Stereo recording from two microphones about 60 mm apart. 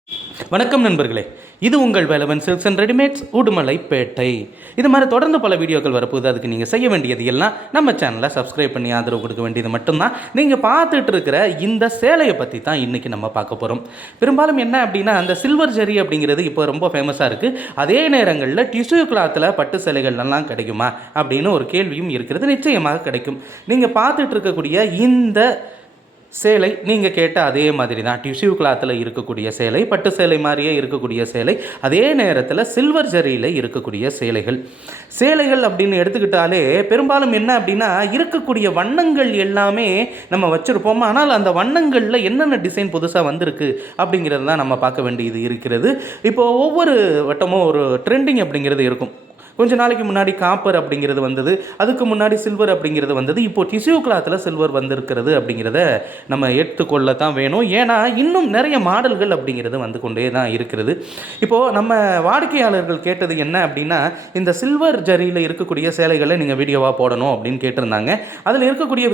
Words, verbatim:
வணக்கம் நண்பர்களே, இது உங்கள் Velavan silks and readymades Udumalaipettai. இது மாதிரி தொடர்ந்து பல வீடியோக்கள் வரப்போகுது. அதுக்கு நீங்கள் செய்ய வேண்டியது எல்லாம் நம்ம சேனலை சப்ஸ்கிரைப் பண்ணி ஆதரவு கொடுக்க வேண்டியது மட்டும்தான். நீங்கள் பார்த்துட்டு இருக்கிற இந்த சேலையை பற்றி தான் இன்றைக்கி நம்ம பார்க்க போகிறோம். பெரும்பாலும் என்ன அப்படின்னா, அந்த சில்வர் ஜெரி அப்படிங்கிறது இப்போ ரொம்ப ஃபேமஸாக இருக்குது. அதே நேரங்களில் டிஷ்யூ கிளாத்தில் பட்டு சேலைகள்லாம் கிடைக்குமா அப்படின்னு ஒரு கேள்வியும் இருக்கிறது. நிச்சயமாக கிடைக்கும். நீங்கள் பார்த்துட்டு இருக்கக்கூடிய இந்த சேலை நீங்கள் கேட்ட அதே மாதிரி தான். டிஷ்யூ கிளாத்தில் இருக்கக்கூடிய சேலை, பட்டு சேலை மாதிரியே இருக்கக்கூடிய சேலை, அதே நேரத்தில் சில்வர் ஜரியில் இருக்கக்கூடிய சேலைகள். சேலைகள் அப்படின்னு எடுத்துக்கிட்டாலே பெரும்பாலும் என்ன அப்படின்னா, இருக்கக்கூடிய வண்ணங்கள் எல்லாமே நம்ம வச்சுருப்போம். ஆனால் அந்த வண்ணங்களில் என்னென்ன டிசைன் புதுசாக வந்திருக்கு அப்படிங்கிறது தான் நம்ம பார்க்க வேண்டியது இருக்கிறது. இப்போது ஒவ்வொரு வட்டமும் ஒரு ட்ரெண்டிங் அப்படிங்கிறது இருக்கும். கொஞ்சம் நாளைக்கு முன்னாடி காப்பர் அப்படிங்கிறது வந்தது, அதுக்கு முன்னாடி சில்வர் அப்படிங்கிறது வந்தது. இப்போது டிஷ்யூ கிளாத்தில் சில்வர் வந்திருக்கிறது அப்படிங்கிறத நம்ம எடுத்துக்கொள்ள தான் வேணும். ஏன்னா இன்னும் நிறைய மாடல்கள் அப்படிங்கிறது வந்து கொண்டே தான் இருக்கிறது. இப்போது நம்ம வாடிக்கையாளர்கள் கேட்டது என்ன அப்படின்னா, இந்த சில்வர் ஜரியில் இருக்கக்கூடிய சேலைகளை நீங்கள் வீடியோவாக போடணும் அப்படின்னு கேட்டிருந்தாங்க. அதில் இருக்கக்கூடிய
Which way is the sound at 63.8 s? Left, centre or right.
Right.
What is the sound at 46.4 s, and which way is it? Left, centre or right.
Speech, right.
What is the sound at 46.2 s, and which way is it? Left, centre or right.
Speech, right.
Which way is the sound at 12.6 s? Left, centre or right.
Right.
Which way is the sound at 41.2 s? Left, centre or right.
Centre.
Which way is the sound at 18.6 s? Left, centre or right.
Centre.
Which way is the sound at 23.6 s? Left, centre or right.
Right.